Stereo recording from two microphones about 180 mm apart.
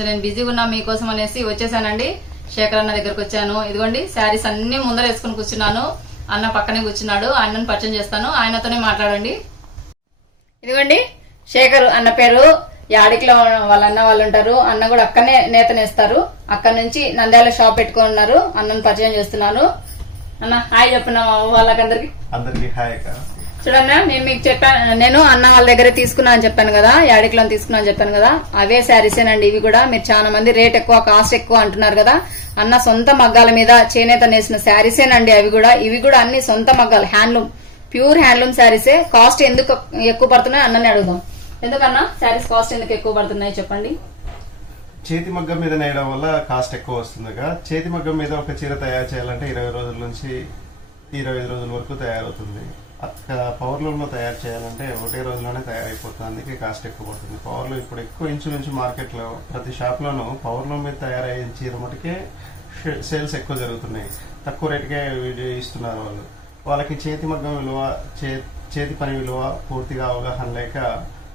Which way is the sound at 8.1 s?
Centre (ahead or behind).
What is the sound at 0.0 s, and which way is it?
A woman's voice, 5° left (ahead or behind).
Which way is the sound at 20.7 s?
90° left.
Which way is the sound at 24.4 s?
80° left.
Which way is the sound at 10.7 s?
80° left.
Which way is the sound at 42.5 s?
50° left (ahead or behind).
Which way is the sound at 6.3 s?
Centre (ahead or behind).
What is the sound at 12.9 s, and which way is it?
A woman's voice, 55° left (ahead or behind).